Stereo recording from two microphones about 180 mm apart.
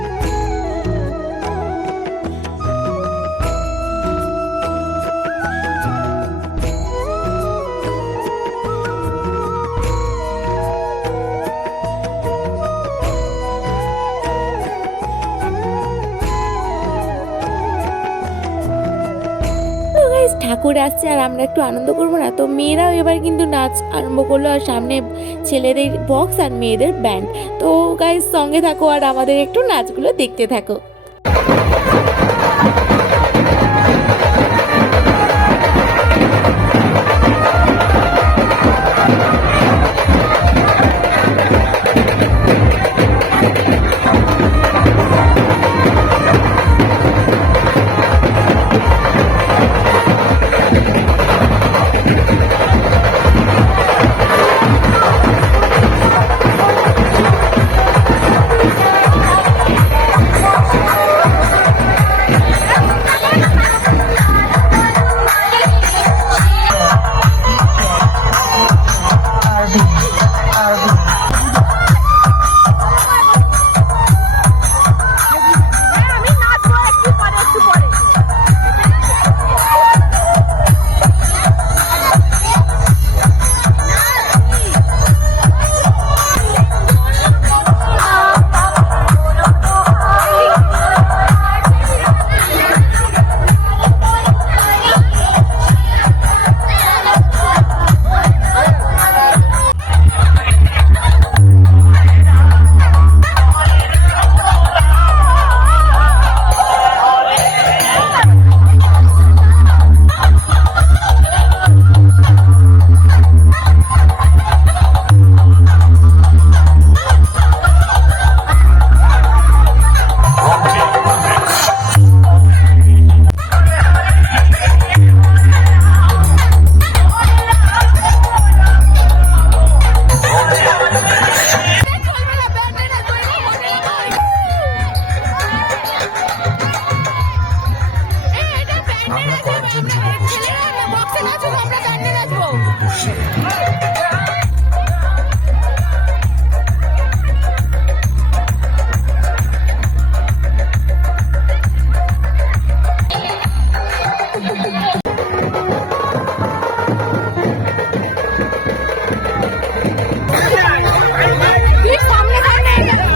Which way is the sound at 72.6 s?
40° right (ahead or behind).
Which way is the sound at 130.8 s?
10° left (ahead or behind).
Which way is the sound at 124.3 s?
15° left (ahead or behind).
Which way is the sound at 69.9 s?
25° right (ahead or behind).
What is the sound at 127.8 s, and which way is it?
Music, 20° left (ahead or behind).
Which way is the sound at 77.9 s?
60° right (ahead or behind).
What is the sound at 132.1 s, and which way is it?
Music, 20° right (ahead or behind).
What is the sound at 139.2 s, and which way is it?
Music, 25° right (ahead or behind).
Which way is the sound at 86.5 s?
60° right (ahead or behind).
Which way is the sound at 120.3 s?
Centre (ahead or behind).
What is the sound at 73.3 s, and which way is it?
Music, 55° right (ahead or behind).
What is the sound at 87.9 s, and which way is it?
Music, 5° right (ahead or behind).